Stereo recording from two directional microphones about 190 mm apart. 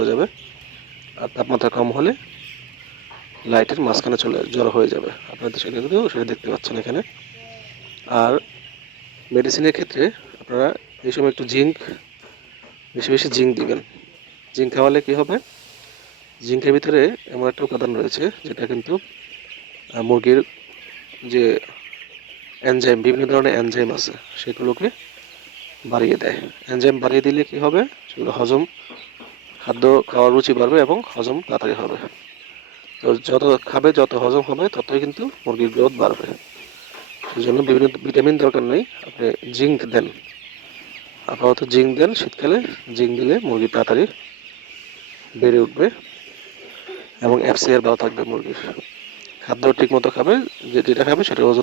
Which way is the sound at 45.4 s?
50° right (ahead or behind).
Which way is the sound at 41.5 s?
50° right (ahead or behind).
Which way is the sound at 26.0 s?
55° right (ahead or behind).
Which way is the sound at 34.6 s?
50° right (ahead or behind).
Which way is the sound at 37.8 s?
50° right (ahead or behind).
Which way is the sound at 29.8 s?
50° right (ahead or behind).